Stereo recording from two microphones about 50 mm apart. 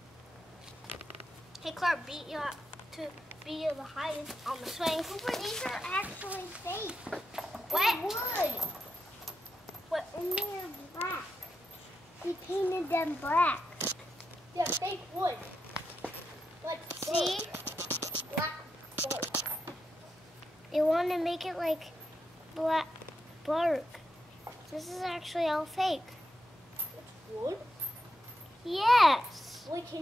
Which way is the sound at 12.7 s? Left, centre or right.
Left.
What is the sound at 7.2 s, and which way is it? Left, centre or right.
A child's voice, centre.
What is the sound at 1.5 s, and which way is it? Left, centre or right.
A woman's voice, centre.